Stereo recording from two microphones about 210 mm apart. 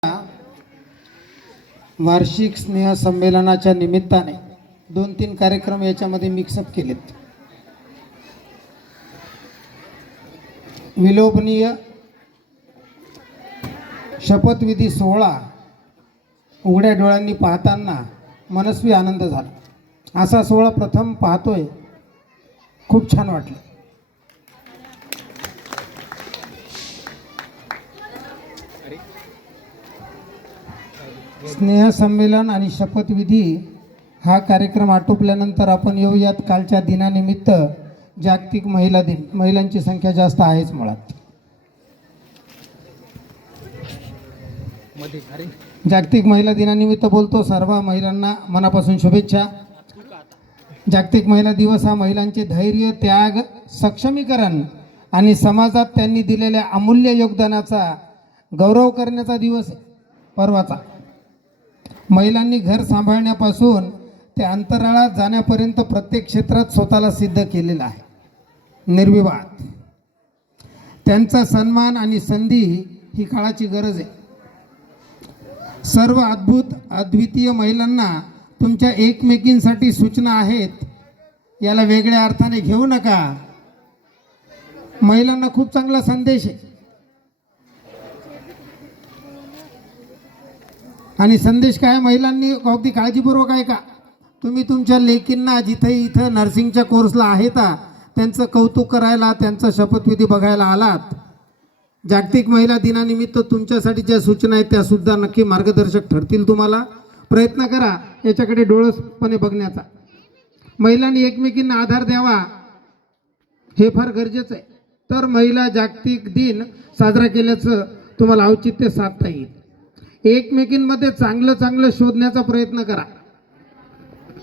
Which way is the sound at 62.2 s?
55° right (ahead or behind).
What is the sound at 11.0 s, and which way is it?
A man's voice, 60° right (ahead or behind).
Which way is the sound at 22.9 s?
55° right (ahead or behind).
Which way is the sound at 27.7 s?
20° left (ahead or behind).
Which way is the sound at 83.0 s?
60° right (ahead or behind).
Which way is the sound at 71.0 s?
55° right (ahead or behind).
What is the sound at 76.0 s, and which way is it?
Speech, 55° right (ahead or behind).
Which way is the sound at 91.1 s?
55° right (ahead or behind).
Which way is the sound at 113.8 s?
50° right (ahead or behind).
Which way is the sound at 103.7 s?
65° right (ahead or behind).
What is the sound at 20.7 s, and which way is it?
A man's voice, 55° right (ahead or behind).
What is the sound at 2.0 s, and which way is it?
A man's voice, 60° right (ahead or behind).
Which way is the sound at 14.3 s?
55° right (ahead or behind).